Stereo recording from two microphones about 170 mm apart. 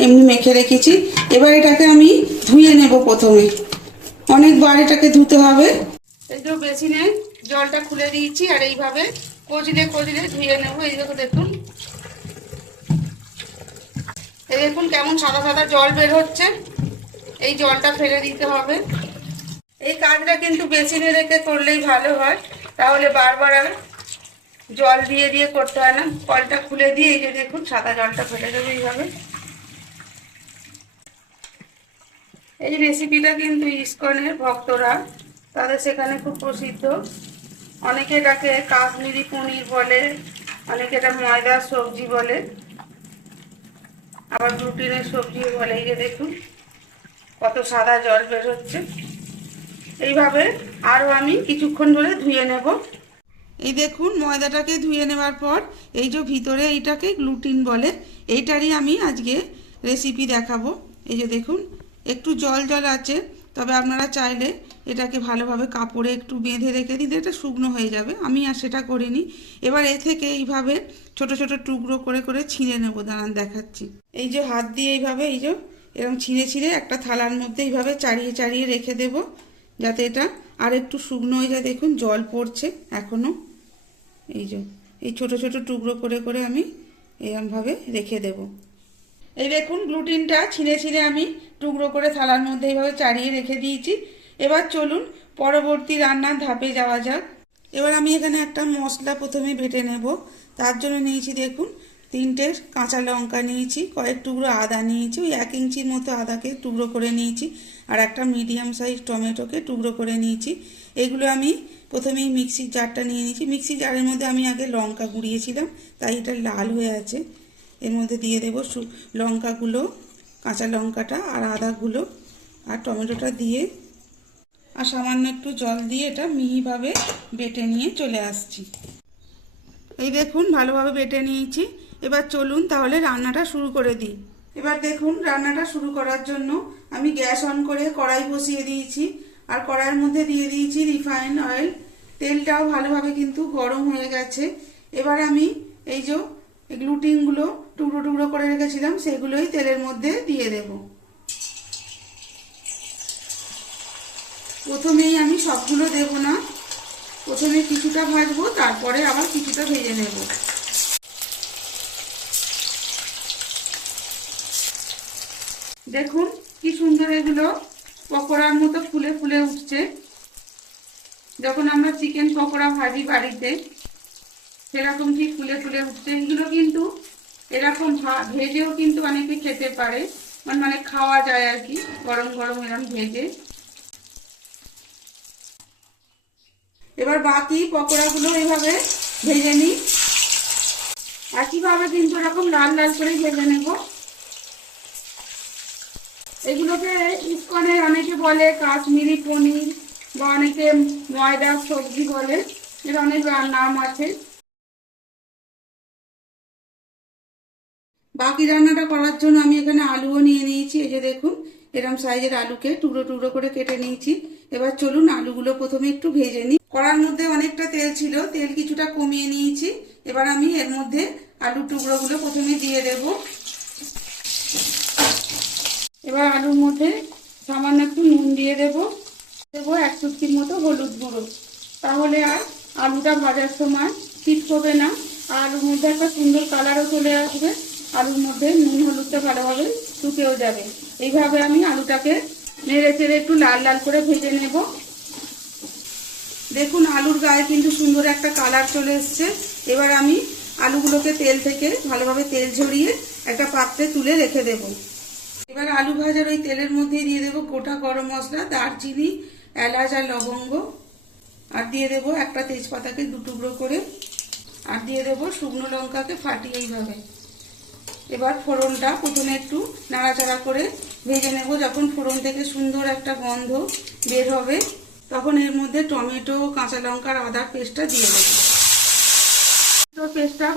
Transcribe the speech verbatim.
এমনি মেখে রেখেছি। এবার এটাকে আমি ধুয়ে নেব। প্রথমে অনেকবার এটাকে ধুতে হবে। এই যে বেসিনে জলটা খুলে দিয়েছি আর এইভাবে কচলে কচলে ধুয়ে নেব। এই দেখো দেখুন, এই দেখুন কেমন সাদা সাদা জল বের হচ্ছে। এই জলটা ফেলে দিতে হবে। এই কাজটা কিন্তু বেসিনে রেখে করলেই ভালো হয়, তাহলে বারবার আর জল দিয়ে দিয়ে করতে হয় না। কলটা খুলে দিয়ে এই যে দেখুন সাদা জলটা ফেলে দেবো এইভাবে। এই রেসিপিটা কিন্তু ইসকনের ভক্তরা, তাদের সেখানে খুব প্রসিদ্ধ। অনেকে এটাকে কাশ্মীরি পনির বলে, অনেকে এটা ময়দার সবজি বলে, আবার প্রোটিনের সবজি বলে। এই যে দেখুন কত সাদা জল বের হচ্ছে। এইভাবে আরও আমি কিছুক্ষণ ধরে ধুয়ে নেব। এই দেখুন ময়দাটাকে ধুয়ে নেওয়ার পর এই যে ভিতরে এইটাকে গ্লুটিন বলে, এইটারই আমি আজকে রেসিপি দেখাবো। এই যে দেখুন একটু জল জল আছে, তবে আপনারা চাইলে এটাকে ভালোভাবে কাপড়ে একটু বেঁধে রেখে দিলে এটা শুকনো হয়ে যাবে। আমি আর সেটা করিনি। এবার এ থেকে এইভাবে ছোট ছোট টুকরো করে করে ছিঁড়ে নেব। দাঁড়ান দেখাচ্ছি। এই যে হাত দিয়ে এইভাবে এই যে এরকম ছিঁড়ে ছিঁড়ে একটা থালার মধ্যে এইভাবে চাড়িয়ে চাড়িয়ে রেখে দেব, যাতে এটা আর একটু শুকনো হয়ে যায়। দেখুন জল পড়ছে এখনও। এই যে এই ছোট ছোট টুকরো করে করে আমি এরকমভাবে রেখে দেব। এই দেখুন গ্লুটিনটা ছিঁড়ে ছিঁড়ে আমি টুকরো করে থালার মধ্যে এইভাবে চাড়িয়ে রেখে দিয়েছি। এবার চলুন পরবর্তী রান্নার ধাপে যাওয়া যাক। এবার আমি এখানে একটা মশলা প্রথমে বেটে নেব। তার জন্য নিয়েছি দেখুন তিনটে কাঁচা লঙ্কা নিয়েছি, কয়েক টুকরো আদা নিয়েছি, ওই এক ইঞ্চির মতো আদাকে টুকরো করে নিয়েছি, আর একটা মিডিয়াম সাইজ টমেটোকে টুকরো করে নিয়েছি। এগুলো আমি প্রথমেই মিক্সির জারটা নিয়ে নিয়েছি। মিক্সির জারের মধ্যে আমি আগে লঙ্কা গুঁড়িয়েছিলাম, তাই এটা লাল হয়ে আছে। এর মধ্যে দিয়ে দেব লঙ্কাগুলো, কাঁচা লঙ্কাটা আর আদাগুলো আর টমেটোটা দিয়ে আর সামান্য একটু জল দিয়ে এটা মিহিভাবে বেটে নিয়ে চলে আসছি। এই দেখুন ভালোভাবে বেটে নিয়েছি। এবার চলুন তাহলে রান্নাটা শুরু করে দিই। এবার দেখুন রান্নাটা শুরু করার জন্য আমি গ্যাস অন করে কড়াই বসিয়ে দিয়েছি, আর কড়াইয়ের মধ্যে দিয়ে দিয়েছি রিফাইন অয়েল। তেলটাও ভালোভাবে কিন্তু গরম হয়ে গেছে। এবার আমি এই যে গ্লুটিনগুলো টুকরো টুকরো করে রেখেছিলাম সেগুলোই তেলের মধ্যে দিয়ে দেব। প্রথমেই আমি সবগুলো দেব না, প্রথমে কিছুটা ভাজবো, তারপরে আবার কিছুটা ভেজে নেব। দেখুন কি সুন্দর এগুলো পকোড়ার মতো ফুলে ফুলে উঠছে। যখন আমরা চিকেন পকোড়া ভাজি বাড়িতে সেরকম ঠিক ফুলে ফুলে উঠছে। এগুলো কিন্তু এরকম ভেজেও কিন্তু অনেকে খেতে পারে, মানে খাওয়া যায় আর কি, গরম গরম এরকম ভেজে। এবার বাকি পকোড়াগুলো এইভাবে ভেজে নিই। একইভাবে কিন্তু এরকম লাল লাল করে ভেজে নেব। এগুলোকে ইসকনে অনেকে বলে কাশ্মীরি পনির বা অনেকে ময়দার সবজি বলে, এর অনেক নাম আছে। বাকি রান্নাটা করার জন্য আমি এখানে আলুও নিয়ে নিয়েছি। এই যে দেখুন এরকম সাইজের আলুকে টুকরো টুকরো করে কেটে নিয়েছি। এবার চলুন আলুগুলো প্রথমে একটু ভেজে নিই। কড়ার মধ্যে অনেকটা তেল ছিল, তেল কিছুটা কমিয়ে নিয়েছি। এবার আমি এর মধ্যে আলুর টুকরোগুলো প্রথমে দিয়ে দেব। এবার আলুর মধ্যে সামান্য একটু নুন দিয়ে দেব, দেবো এক চুটকির মতো হলুদ গুঁড়ো, তাহলে আর আলুটা ভাজার সময় ছিটকবে না, আর আলুর মধ্যে একটা সুন্দর কালারও চলে আসবে। আলুর মধ্যে নুন হলুদটা ভালোভাবে শুকেও যাবে। এইভাবে আমি আলুটাকে নেড়ে চেড়ে একটু লাল লাল করে ভেজে নেব। দেখুন আলুর গায়ে কিন্তু সুন্দর একটা কালার চলে এসছে। এবার আমি আলুগুলোকে তেল থেকে ভালোভাবে তেল ঝরিয়ে একটা পাত্রে তুলে রেখে দেব। এবার আলু ভাজার ওই তেলের মধ্যে দিয়ে দেব গোটা গরম মশলা, দারচিনি, এলাচ আর লবঙ্গ, আর দিয়ে দেব একটা তেজপাতাকে দু টুকরো করে, আর দিয়ে দেব শুকনো লঙ্কাকে ফাটিয়ে এইভাবে। এবার ফোড়নটা প্রথমে একটু নাড়াচাড়া করে ভেজে নেব। যখন ফোড়ন থেকে সুন্দর একটা গন্ধ বের হবে তখন এর মধ্যে টমেটো, কাঁচা লঙ্কার আদার পেস্টটা দিয়ে দেব। তো পেস্টটা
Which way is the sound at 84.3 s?
55° right (ahead or behind).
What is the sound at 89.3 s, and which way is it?
A woman's voice, 35° right (ahead or behind).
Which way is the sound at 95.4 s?
35° right (ahead or behind).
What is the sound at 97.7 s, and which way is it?
A woman's voice, 50° right (ahead or behind).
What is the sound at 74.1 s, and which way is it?
A woman's voice, 55° right (ahead or behind).